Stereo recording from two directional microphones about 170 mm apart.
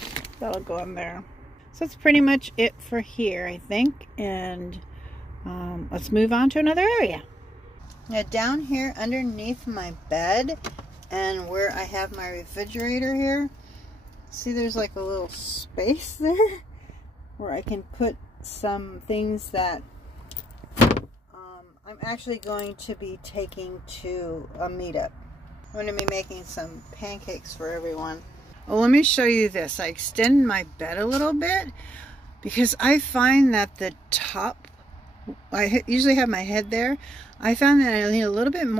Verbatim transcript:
That'll go in there. So that's pretty much it for here, I think. And um, let's move on to another area. Now down here underneath my bed and where I have my refrigerator here, see there's like a little space there where I can put some things that um, I'm actually going to be taking to a meetup. I'm going to be making some pancakes for everyone. Well, let me show you this. I extend my bed a little bit because I find that the top, I usually have my head there. I found that I need a little bit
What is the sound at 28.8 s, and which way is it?
Speech, 5° left (ahead or behind).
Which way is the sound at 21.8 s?
30° left (ahead or behind).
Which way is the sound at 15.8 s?
40° left (ahead or behind).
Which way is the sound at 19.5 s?
35° left (ahead or behind).